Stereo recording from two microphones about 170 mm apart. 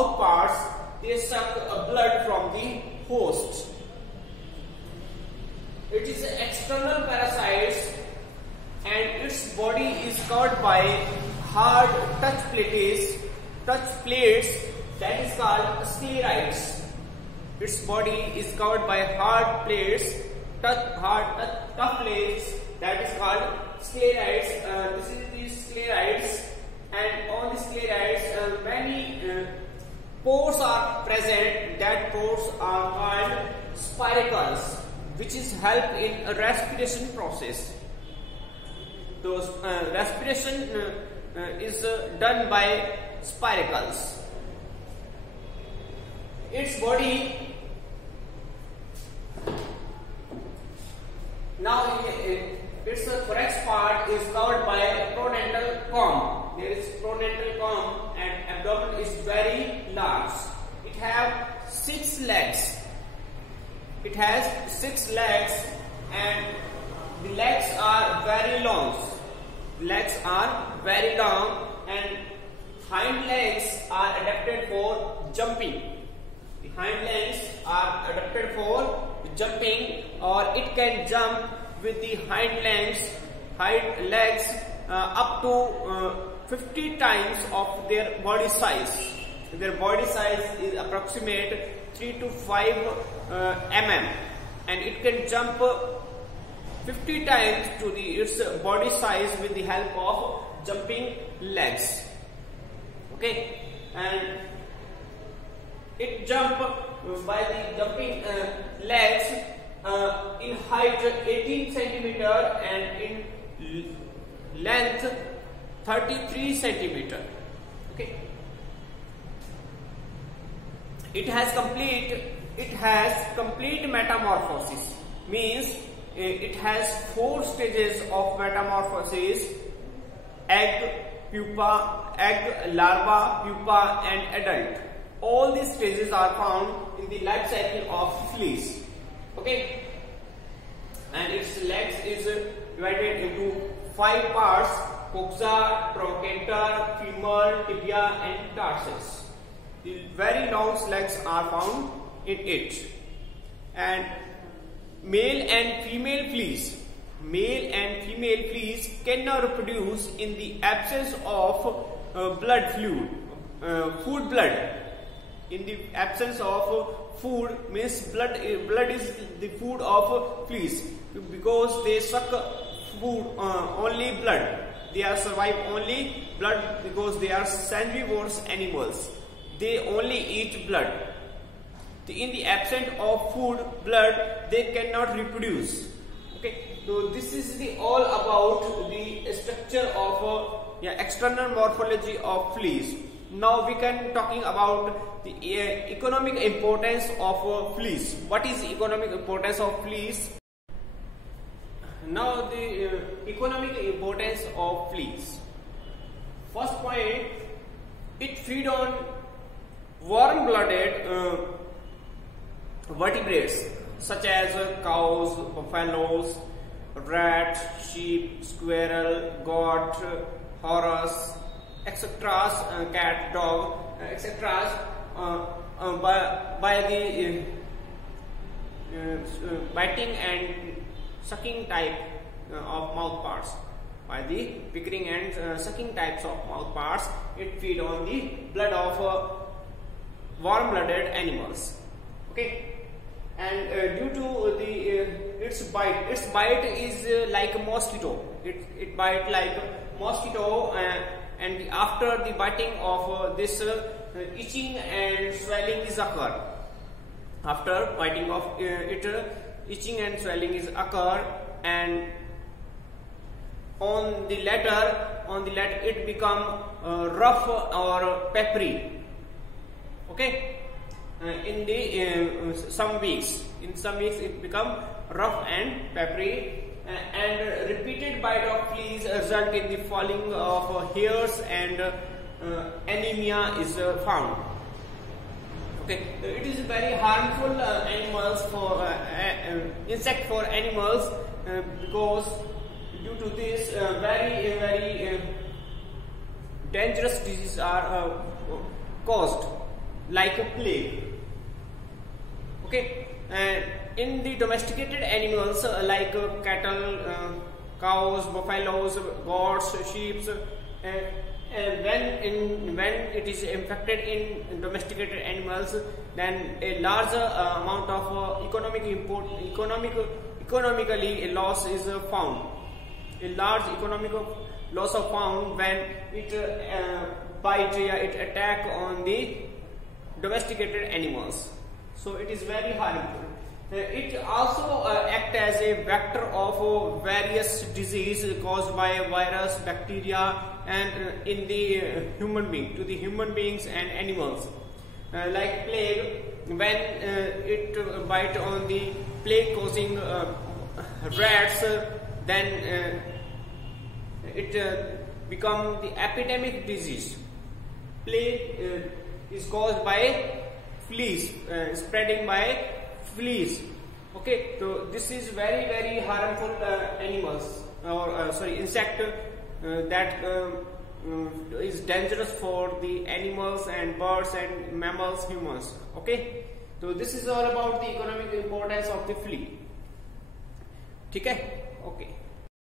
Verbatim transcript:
parts, they suck blood from the host. It is external parasites and its body is covered by hard touch plates, touch plates that is called sclerites. Its body is covered by hard plates, touch, hard touch, tough plates that is called sclerites. Uh, this is the sclerites, and on the sclerites uh, many uh, pores are present. That pores are called spiracles, which is help in a respiration process. Those uh, respiration uh, uh, is uh, done by spiracles. Its body. Now its uh, thorax part is covered by a prodental comb. There is prodental comb and abdomen is very large. It has six legs. It has six legs and the legs are very long. Legs are very long and hind legs are adapted for jumping. The hind legs are adapted for jumping, or it can jump with the hind legs, hind legs uh, up to uh, fifty times of their body size. Their body size is approximate three to five uh, millimeters, and it can jump fifty times to the its body size with the help of jumping legs. Okay, and it jump by the jumping uh, legs uh, in height eighteen centimeter and in length thirty-three centimeter. Okay, it has complete it has complete metamorphosis, means it has four stages of metamorphosis: egg, pupa, egg, larva, pupa and adult. All these stages are found in the life cycle of fleas. Okay, and its legs is divided into five parts: coxa, trochanter, femur, tibia and tarsus. The very long legs are found in it. And male and female fleas, male and female fleas cannot reproduce in the absence of uh, blood fluid, uh, food blood. In the absence of uh, food, means blood. Uh, blood is the food of uh, fleas, because they suck food uh, only blood. They are survive only blood because they are sanguivorous animals. They only eat blood. In the absence of food, blood, they cannot reproduce. Okay, so this is the all about the structure of uh, yeah, external morphology of fleas. Now we can talking about the uh, economic importance of uh, fleas. What is the economic importance of fleas? Now the uh, economic importance of fleas. First point, it feed on Warm-blooded uh, vertebrates such as cows, buffaloes, rat, sheep, squirrel, goat, horse, et cetera, uh, cat, dog, et cetera. Uh, uh, by, by the uh, uh, biting and sucking type uh, of mouth parts. By the pickering and uh, sucking types of mouth parts, it feed on the blood of uh, warm-blooded animals. Okay, and uh, due to the uh, its bite, its bite is uh, like a mosquito. It it bite like a mosquito, uh, and after the biting of uh, this, uh, itching and swelling is occur. After biting of uh, it, uh, itching and swelling is occur, and on the latter, on the latter, it become uh, rough or peppery. Okay, uh, in the uh, some weeks, in some weeks it become rough and peppery, uh, and repeated bite of fleas result in the falling of uh, hairs, and uh, uh, anemia is uh, found. Okay, it is very harmful uh, animals for uh, uh, insect for animals uh, because due to this uh, very uh, very uh, dangerous diseases are uh, caused, like a plague. Okay, and in the domesticated animals uh, like uh, cattle, uh, cows, buffaloes, goats, sheep, uh, and when in when it is infected in domesticated animals, then a larger uh, amount of uh, economic import, economic economically a loss is uh, found. A large economic loss of found when it uh, bite, uh, it attack on the domesticated animals. So it is very harmful. Uh, it also uh, act as a vector of uh, various disease caused by a virus, bacteria, and uh, in the uh, human being, to the human beings and animals. Uh, like plague, when uh, it uh, bite on the plague causing uh, rats, uh, then uh, it uh, become the epidemic disease. Plague uh, is caused by fleas, uh, spreading by fleas. Okay, so this is very very harmful uh, animals or uh, sorry insect uh, that uh, uh, is dangerous for the animals and birds and mammals, humans. Okay, so this is all about the economic importance of the flea. ठीक है? Okay.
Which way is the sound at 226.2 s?
Centre (ahead or behind).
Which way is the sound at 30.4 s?
20° left (ahead or behind).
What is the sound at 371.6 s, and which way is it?
A man's voice, 5° left (ahead or behind).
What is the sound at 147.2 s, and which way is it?
Speech, centre (ahead or behind).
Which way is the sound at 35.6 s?
15° left (ahead or behind).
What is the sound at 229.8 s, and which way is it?
Speech, 10° left (ahead or behind).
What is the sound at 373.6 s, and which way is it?
A man's voice, centre (ahead or behind).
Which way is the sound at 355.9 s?
Centre (ahead or behind).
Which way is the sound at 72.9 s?
Centre (ahead or behind).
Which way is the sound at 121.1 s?
5° right (ahead or behind).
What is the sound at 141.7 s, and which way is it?
Speech, centre (ahead or behind).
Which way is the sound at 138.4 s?
20° right (ahead or behind).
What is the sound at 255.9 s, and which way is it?
A woman's voice, 15° left (ahead or behind).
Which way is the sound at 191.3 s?
Centre (ahead or behind).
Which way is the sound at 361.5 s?
5° left (ahead or behind).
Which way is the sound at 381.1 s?
10° left (ahead or behind).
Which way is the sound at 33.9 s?
20° left (ahead or behind).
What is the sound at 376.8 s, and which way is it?
A man's voice, centre (ahead or behind).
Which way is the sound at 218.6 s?
Centre (ahead or behind).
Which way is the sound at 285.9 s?
Centre (ahead or behind).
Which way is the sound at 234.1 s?
10° left (ahead or behind).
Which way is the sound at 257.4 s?
Centre (ahead or behind).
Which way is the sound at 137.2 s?
Centre (ahead or behind).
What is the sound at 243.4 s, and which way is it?
A man's voice, centre (ahead or behind).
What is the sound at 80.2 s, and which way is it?
A man's voice, 20° left (ahead or behind).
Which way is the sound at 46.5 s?
Centre (ahead or behind).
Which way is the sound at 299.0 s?
5° left (ahead or behind).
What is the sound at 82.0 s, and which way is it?
A man's voice, 5° left (ahead or behind).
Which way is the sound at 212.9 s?
5° left (ahead or behind).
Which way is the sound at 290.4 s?
Centre (ahead or behind).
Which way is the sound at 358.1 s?
Centre (ahead or behind).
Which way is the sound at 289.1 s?
Centre (ahead or behind).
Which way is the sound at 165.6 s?
Centre (ahead or behind).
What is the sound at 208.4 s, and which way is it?
A man's voice, 15° left (ahead or behind).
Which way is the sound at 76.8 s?
Centre (ahead or behind).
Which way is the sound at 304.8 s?
Centre (ahead or behind).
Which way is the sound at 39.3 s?
10° left (ahead or behind).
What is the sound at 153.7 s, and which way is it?
A man's voice, centre (ahead or behind).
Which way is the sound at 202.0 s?
Centre (ahead or behind).